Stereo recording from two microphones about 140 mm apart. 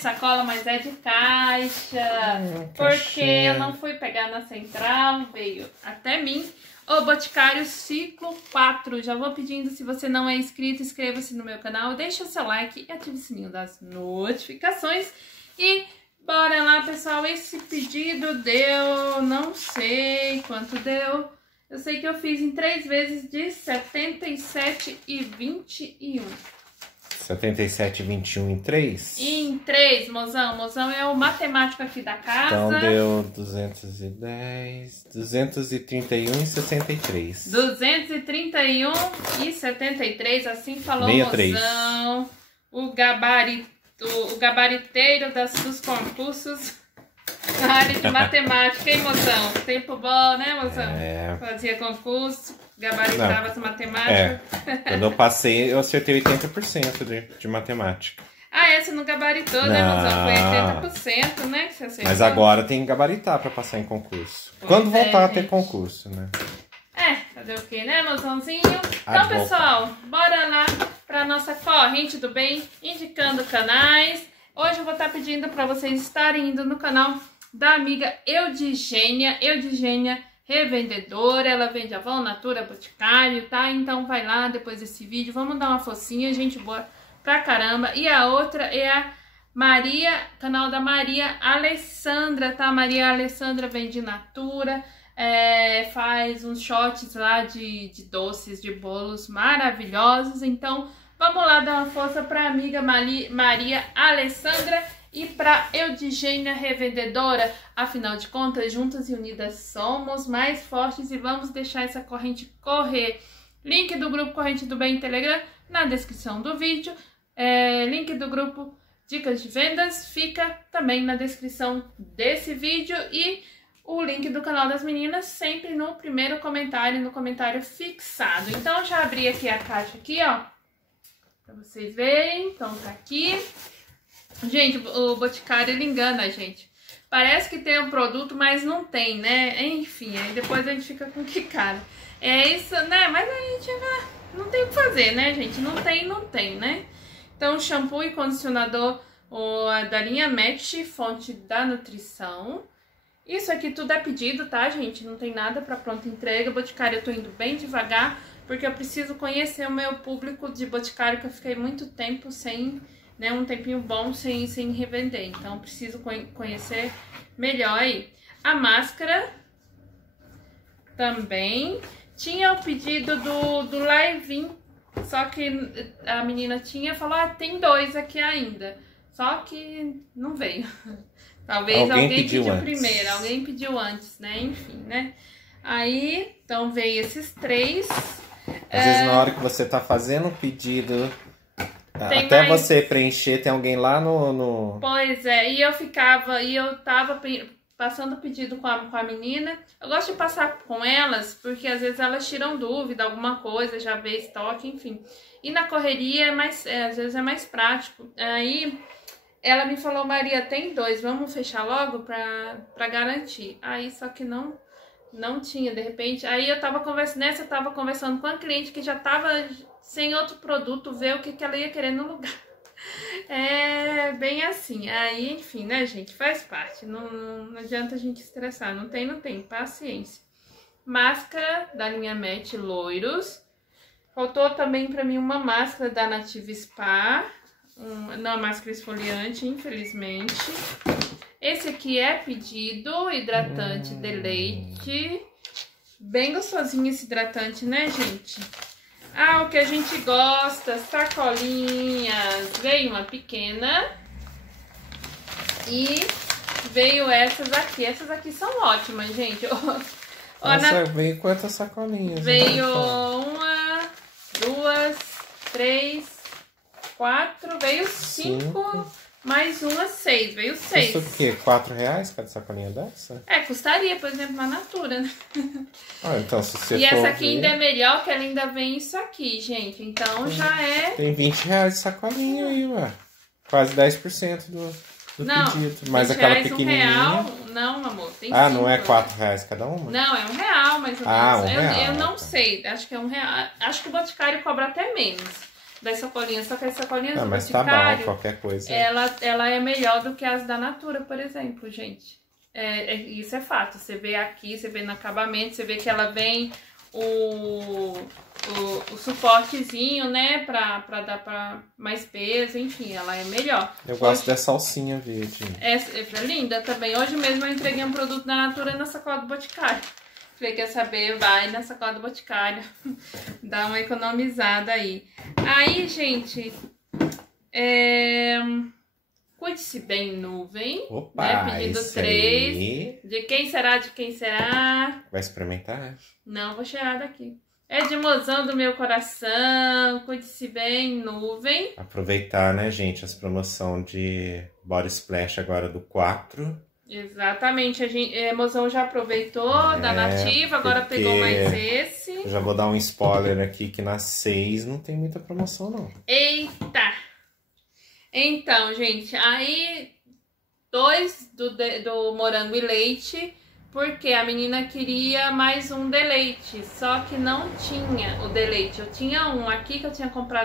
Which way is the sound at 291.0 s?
25° right (ahead or behind).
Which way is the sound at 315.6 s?
Centre (ahead or behind).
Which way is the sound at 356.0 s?
5° left (ahead or behind).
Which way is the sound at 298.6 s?
5° left (ahead or behind).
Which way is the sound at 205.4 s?
Centre (ahead or behind).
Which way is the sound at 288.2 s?
30° right (ahead or behind).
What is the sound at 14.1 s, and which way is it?
A woman's voice, 5° right (ahead or behind).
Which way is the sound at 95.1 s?
10° right (ahead or behind).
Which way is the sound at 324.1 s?
Centre (ahead or behind).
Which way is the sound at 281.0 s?
25° right (ahead or behind).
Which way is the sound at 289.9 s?
Centre (ahead or behind).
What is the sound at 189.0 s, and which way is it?
Speech, 25° right (ahead or behind).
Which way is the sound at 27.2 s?
15° right (ahead or behind).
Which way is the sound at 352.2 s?
20° right (ahead or behind).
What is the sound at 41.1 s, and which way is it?
Speech, 15° right (ahead or behind).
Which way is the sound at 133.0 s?
Centre (ahead or behind).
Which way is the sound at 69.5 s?
5° right (ahead or behind).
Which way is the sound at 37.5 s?
10° left (ahead or behind).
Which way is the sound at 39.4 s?
Centre (ahead or behind).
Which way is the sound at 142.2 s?
10° right (ahead or behind).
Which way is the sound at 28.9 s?
5° left (ahead or behind).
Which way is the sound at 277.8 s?
5° left (ahead or behind).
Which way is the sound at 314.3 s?
25° right (ahead or behind).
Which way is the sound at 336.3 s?
Centre (ahead or behind).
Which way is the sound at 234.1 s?
10° right (ahead or behind).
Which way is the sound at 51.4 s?
Centre (ahead or behind).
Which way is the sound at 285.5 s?
30° right (ahead or behind).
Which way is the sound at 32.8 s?
15° right (ahead or behind).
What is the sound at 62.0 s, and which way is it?
Speech, 15° right (ahead or behind).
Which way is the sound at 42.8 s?
Centre (ahead or behind).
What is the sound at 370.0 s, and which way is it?
A woman's voice, 5° right (ahead or behind).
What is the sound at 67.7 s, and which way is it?
Speech, 15° left (ahead or behind).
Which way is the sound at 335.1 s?
20° right (ahead or behind).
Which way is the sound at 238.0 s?
Centre (ahead or behind).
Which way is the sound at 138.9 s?
Centre (ahead or behind).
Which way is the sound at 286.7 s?
Centre (ahead or behind).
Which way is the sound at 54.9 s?
15° right (ahead or behind).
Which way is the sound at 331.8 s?
5° left (ahead or behind).